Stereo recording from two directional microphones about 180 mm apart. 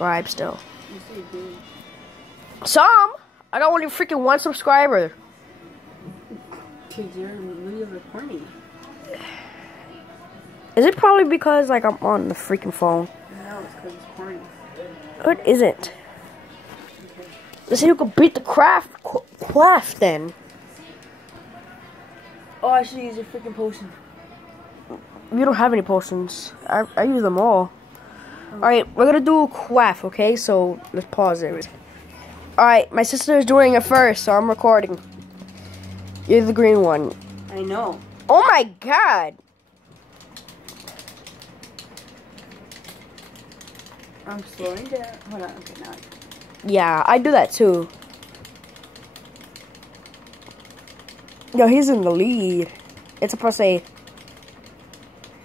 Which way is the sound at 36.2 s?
10° left (ahead or behind).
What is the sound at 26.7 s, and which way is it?
Speech, 15° right (ahead or behind).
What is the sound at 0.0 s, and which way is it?
Speech, 15° right (ahead or behind).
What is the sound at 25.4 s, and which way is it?
Speech, 5° left (ahead or behind).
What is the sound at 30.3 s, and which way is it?
Speech, 15° left (ahead or behind).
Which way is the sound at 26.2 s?
5° left (ahead or behind).